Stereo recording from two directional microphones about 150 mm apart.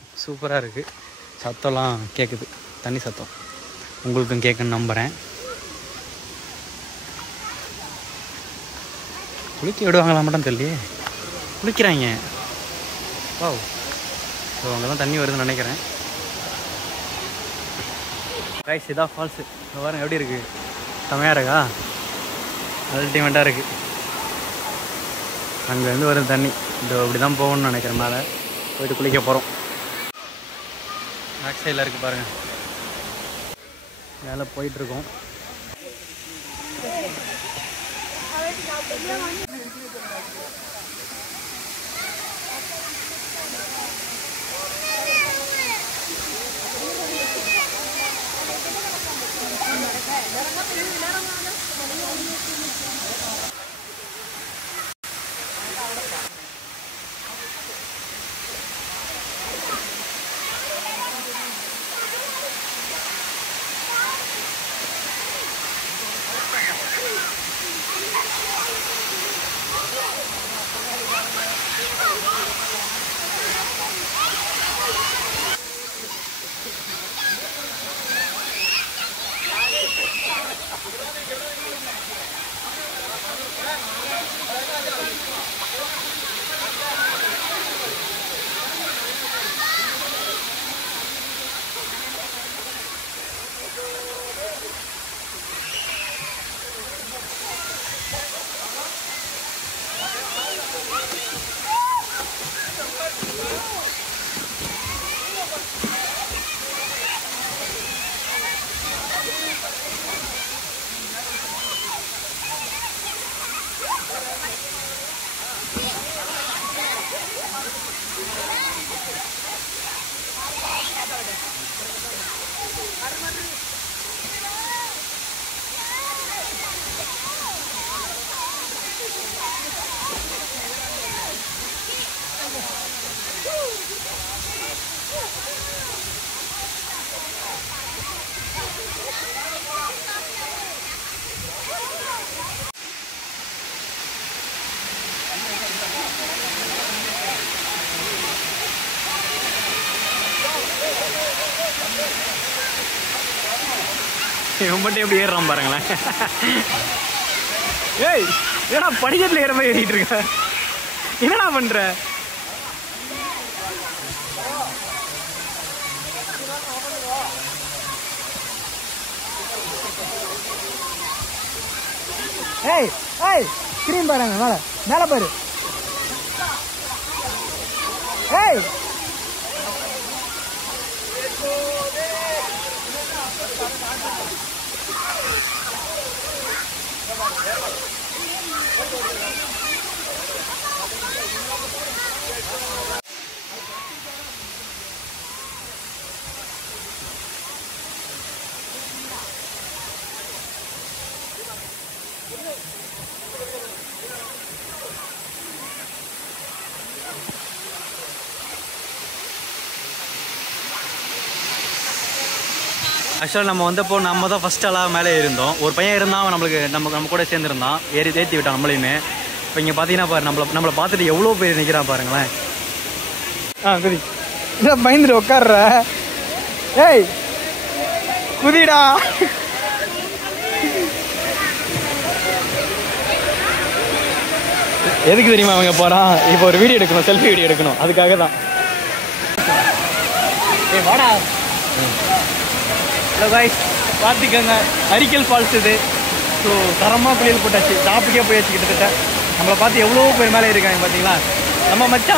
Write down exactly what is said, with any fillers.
சூப்பராக இருக்குது. சத்தம்லாம் கேட்குது, தண்ணி சத்தம் உங்களுக்கும் கேட்குன்னு நம்புகிறேன். குளிக்க விடுவாங்களா மட்டும் தெரியலையே. குளிக்கிறாங்க. வா, ஸோ அங்கே தான் தண்ணி வருதுன்னு நினைக்கிறேன். ரைஸ் இதான் ஃபால்ஸு. பாருங்க எப்படி இருக்குது, செமையாக இருக்கா, அல்டிமேட்டாக இருக்குது. அங்கேருந்து வரும் தண்ணி. இது அப்படி தான் போகணும்னு நினைக்கிறேன். மேலே போய்ட்டு குளிக்க போகிறோம். பேக் சைடில் இருக்குது பாருங்கள். மேலே போயிட்டுருக்கோம். மட்டும் எப்படி ஏறுறான் பாருங்களேன். ஏய், ஏன்னா படிக்கட்டில் ஏற மாதிரி ஏறிட்டு இருக்க, என்னடா பண்ற? ஏய் ஏய் கிரீம் பாருங்க, மேல மேல பாரு. ஏய் ஆக்சுவலாக நம்ம வந்தப்போ நம்ம தான் ஃபஸ்ட் ஆளாக மேலே இருந்தோம். ஒரு பையன் இருந்தால் அவன் நம்மளுக்கு நம்ம நம்ம கூட சேர்ந்துருந்தான், ஏறி ஏற்றி விட்டான் நம்மளையுமே. இப்போ இங்கே பார்த்தீங்கன்னா பாரு, நம்மளை நம்மளை பார்த்துட்டு எவ்வளோ பேர் நிற்கிறான் பாருங்களேன். ஆ குதி, இல்லை பயந்துட்டு உட்கார்ற. ஏய் குதிடா. எதுக்கு தெரியுமா அவங்க போகிறான்? இப்போ ஒரு வீடியோ எடுக்கணும், செல்ஃபி வீடியோ எடுக்கணும், அதுக்காக தான். ஏய் வாடா. ஹலோ காய்ஸ், பார்த்துக்கோங்க அரிக்கல் ஃபால்ஸ் இது. ஸோ தரமாக குளியல் போட்டாச்சு, டாப்புக்கே போயாச்சு கிட்டத்தட்ட. நம்மளை பார்த்து எவ்வளோ பேர் மேலே இருக்காங்க பார்த்தீங்களா. நம்ம மச்சான்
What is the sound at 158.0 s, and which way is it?
Speech, 5° left (ahead or behind).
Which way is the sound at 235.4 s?
5° left (ahead or behind).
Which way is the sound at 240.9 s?
20° right (ahead or behind).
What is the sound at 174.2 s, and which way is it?
Speech, 5° left (ahead or behind).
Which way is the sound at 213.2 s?
Centre (ahead or behind).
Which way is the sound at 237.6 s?
30° left (ahead or behind).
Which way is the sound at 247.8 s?
5° right (ahead or behind).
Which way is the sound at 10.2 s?
Centre (ahead or behind).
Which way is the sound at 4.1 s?
10° left (ahead or behind).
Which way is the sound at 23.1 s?
10° left (ahead or behind).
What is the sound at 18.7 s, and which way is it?
Speech, 10° left (ahead or behind).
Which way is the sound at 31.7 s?
5° right (ahead or behind).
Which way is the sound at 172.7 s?
10° left (ahead or behind).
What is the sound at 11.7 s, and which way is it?
Speech, centre (ahead or behind).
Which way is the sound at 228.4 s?
10° left (ahead or behind).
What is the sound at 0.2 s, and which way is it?
Speech, 15° left (ahead or behind).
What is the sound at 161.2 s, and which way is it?
Speech, 15° left (ahead or behind).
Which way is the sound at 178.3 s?
15° left (ahead or behind).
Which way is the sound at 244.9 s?
5° right (ahead or behind).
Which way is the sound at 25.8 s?
10° left (ahead or behind).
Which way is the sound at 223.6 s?
10° left (ahead or behind).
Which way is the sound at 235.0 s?
20° left (ahead or behind).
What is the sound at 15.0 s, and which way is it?
Speech, 5° right (ahead or behind).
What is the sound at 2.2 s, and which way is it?
Speech, 35° left (ahead or behind).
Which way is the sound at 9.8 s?
10° left (ahead or behind).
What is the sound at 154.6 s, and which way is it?
Speech, 5° left (ahead or behind).